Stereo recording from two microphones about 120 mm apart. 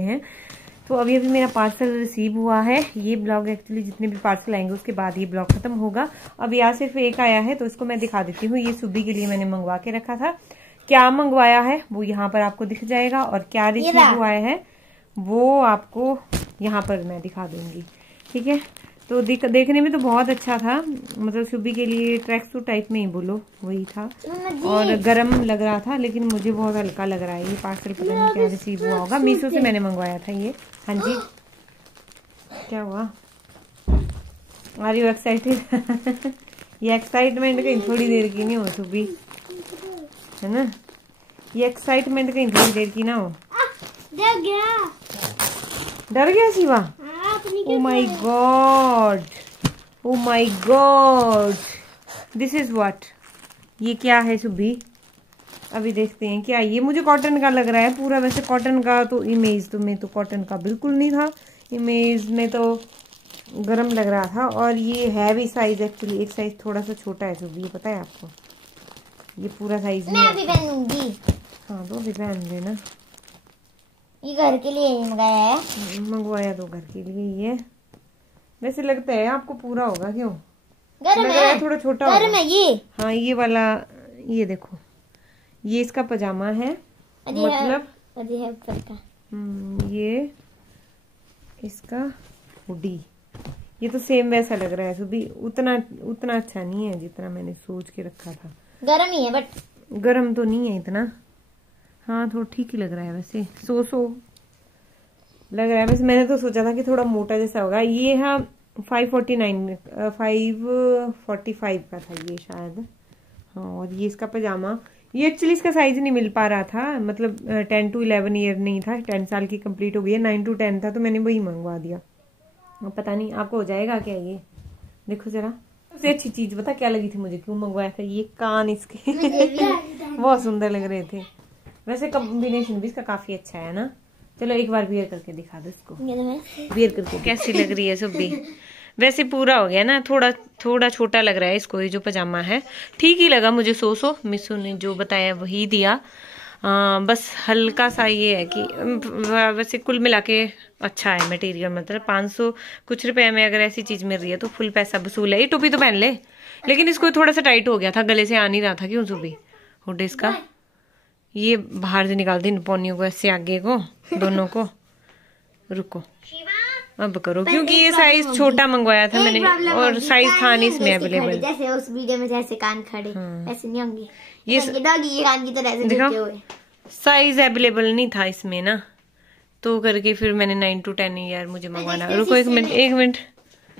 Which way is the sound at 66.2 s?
20° right (ahead or behind).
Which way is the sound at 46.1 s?
20° right (ahead or behind).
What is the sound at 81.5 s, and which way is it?
Speech, 10° right (ahead or behind).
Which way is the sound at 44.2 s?
60° right (ahead or behind).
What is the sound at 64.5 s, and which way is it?
Speech, 20° right (ahead or behind).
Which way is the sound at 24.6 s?
15° right (ahead or behind).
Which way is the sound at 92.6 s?
15° right (ahead or behind).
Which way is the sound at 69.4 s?
25° right (ahead or behind).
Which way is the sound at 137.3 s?
10° right (ahead or behind).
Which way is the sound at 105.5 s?
15° right (ahead or behind).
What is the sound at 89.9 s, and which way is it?
Speech, 15° right (ahead or behind).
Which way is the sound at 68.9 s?
40° right (ahead or behind).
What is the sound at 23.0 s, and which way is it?
Speech, 15° right (ahead or behind).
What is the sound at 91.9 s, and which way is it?
Speech, 25° right (ahead or behind).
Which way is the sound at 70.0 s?
45° right (ahead or behind).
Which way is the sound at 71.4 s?
30° right (ahead or behind).